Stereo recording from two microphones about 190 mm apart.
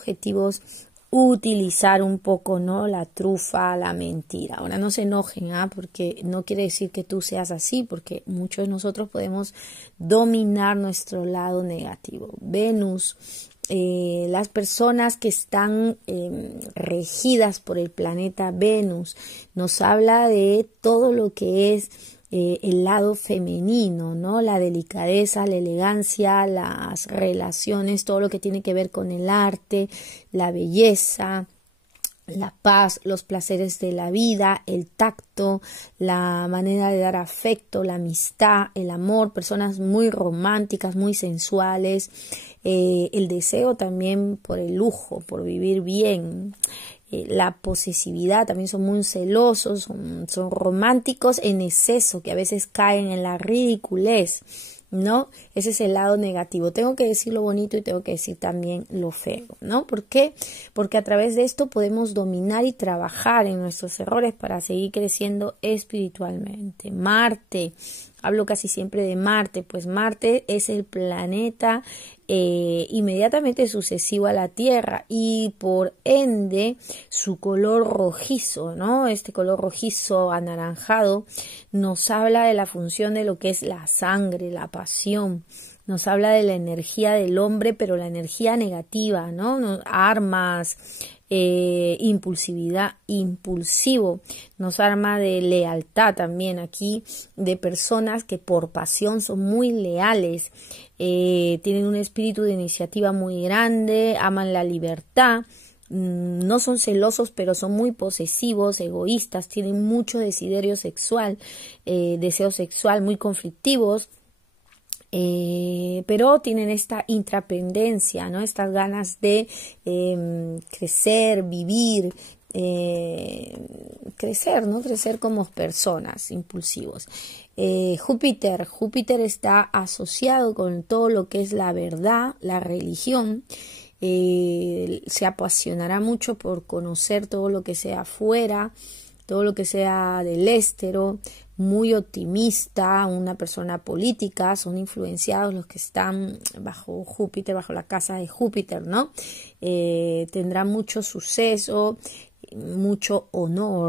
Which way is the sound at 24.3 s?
15° left (ahead or behind).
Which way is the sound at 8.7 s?
25° left (ahead or behind).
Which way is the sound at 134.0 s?
20° left (ahead or behind).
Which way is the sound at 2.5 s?
35° left (ahead or behind).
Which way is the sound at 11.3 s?
35° left (ahead or behind).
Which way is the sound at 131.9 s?
20° left (ahead or behind).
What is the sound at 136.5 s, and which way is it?
Speech, 40° left (ahead or behind).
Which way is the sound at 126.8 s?
45° left (ahead or behind).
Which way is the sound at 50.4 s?
35° left (ahead or behind).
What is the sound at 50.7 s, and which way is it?
A woman's voice, 15° left (ahead or behind).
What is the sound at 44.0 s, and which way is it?
Speech, 15° left (ahead or behind).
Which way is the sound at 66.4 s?
10° left (ahead or behind).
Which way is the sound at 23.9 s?
35° left (ahead or behind).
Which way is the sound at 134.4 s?
20° left (ahead or behind).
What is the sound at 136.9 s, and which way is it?
Speech, 20° left (ahead or behind).